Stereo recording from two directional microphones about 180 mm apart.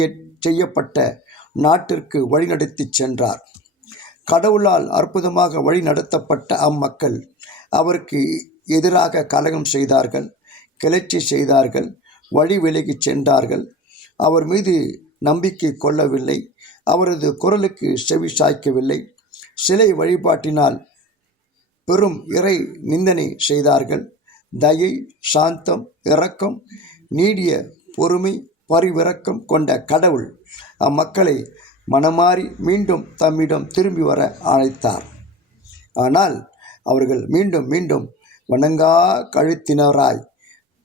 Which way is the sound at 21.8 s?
25° left (ahead or behind).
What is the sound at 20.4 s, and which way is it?
Speech, 25° left (ahead or behind).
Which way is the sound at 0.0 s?
25° left (ahead or behind).